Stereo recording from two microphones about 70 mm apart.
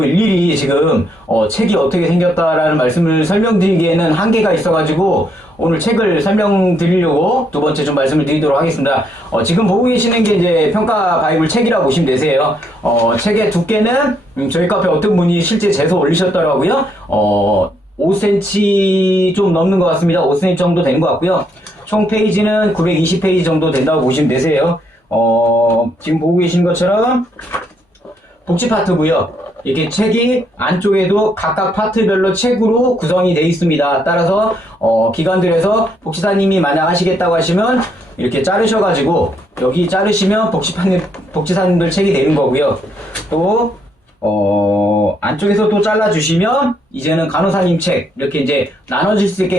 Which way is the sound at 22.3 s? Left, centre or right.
Left.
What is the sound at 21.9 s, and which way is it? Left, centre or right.
Speech, centre.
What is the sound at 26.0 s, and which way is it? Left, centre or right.
Speech, left.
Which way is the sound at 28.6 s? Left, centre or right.
Left.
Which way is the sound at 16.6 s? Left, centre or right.
Left.